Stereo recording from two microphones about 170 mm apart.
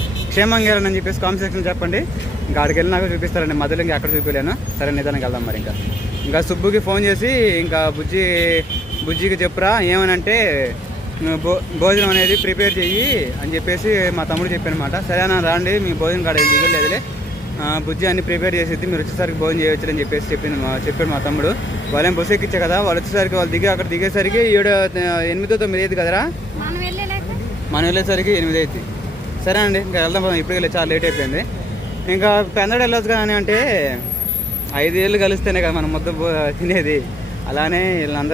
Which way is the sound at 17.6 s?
20° left (ahead or behind).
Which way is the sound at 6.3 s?
20° left (ahead or behind).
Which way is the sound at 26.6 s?
15° right (ahead or behind).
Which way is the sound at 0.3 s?
15° left (ahead or behind).